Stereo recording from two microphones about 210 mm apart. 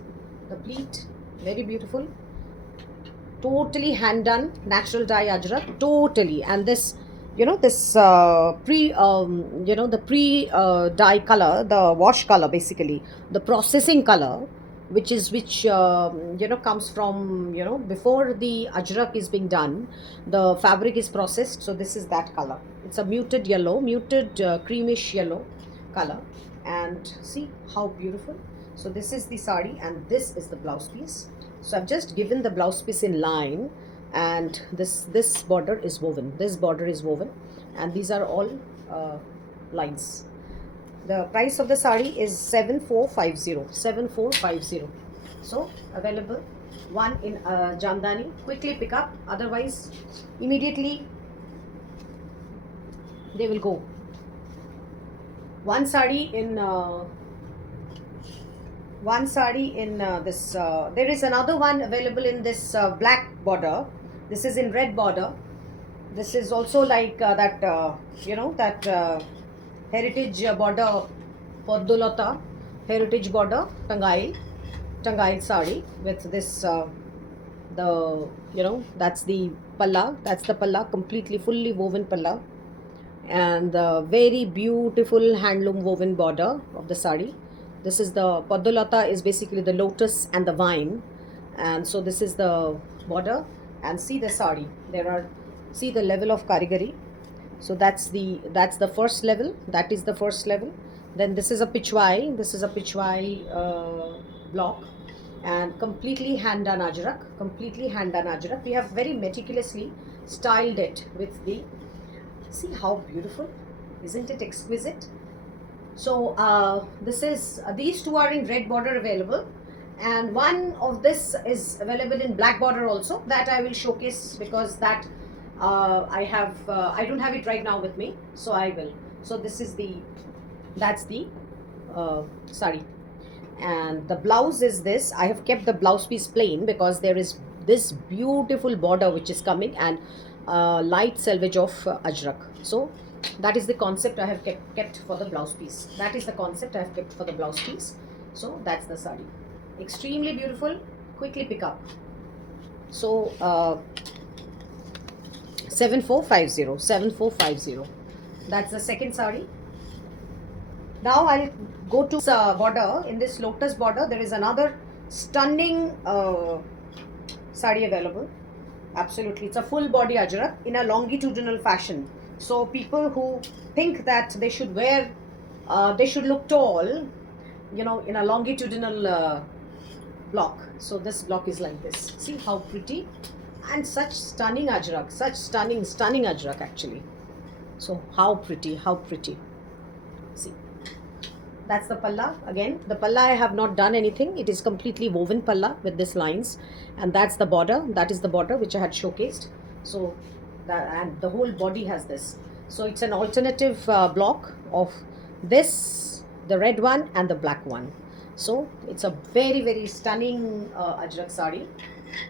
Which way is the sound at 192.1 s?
20° right (ahead or behind).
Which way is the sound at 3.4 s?
20° right (ahead or behind).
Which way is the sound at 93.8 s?
15° right (ahead or behind).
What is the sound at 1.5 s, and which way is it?
A woman's voice, 20° right (ahead or behind).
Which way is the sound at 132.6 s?
20° right (ahead or behind).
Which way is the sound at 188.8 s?
25° right (ahead or behind).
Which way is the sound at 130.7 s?
20° right (ahead or behind).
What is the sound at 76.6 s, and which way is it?
A woman's voice, 20° right (ahead or behind).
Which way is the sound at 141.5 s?
20° right (ahead or behind).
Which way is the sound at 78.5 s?
20° right (ahead or behind).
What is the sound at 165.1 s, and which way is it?
A woman's voice, 15° right (ahead or behind).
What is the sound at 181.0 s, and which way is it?
A woman's voice, 20° right (ahead or behind).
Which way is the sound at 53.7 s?
10° right (ahead or behind).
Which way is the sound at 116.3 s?
20° right (ahead or behind).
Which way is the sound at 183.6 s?
15° right (ahead or behind).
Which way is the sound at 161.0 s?
15° right (ahead or behind).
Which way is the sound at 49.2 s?
15° right (ahead or behind).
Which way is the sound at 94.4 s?
15° right (ahead or behind).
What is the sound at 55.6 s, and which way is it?
A woman's voice, 15° right (ahead or behind).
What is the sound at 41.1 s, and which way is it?
A woman's voice, 15° right (ahead or behind).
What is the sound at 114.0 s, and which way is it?
A woman's voice, 15° right (ahead or behind).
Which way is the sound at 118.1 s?
20° right (ahead or behind).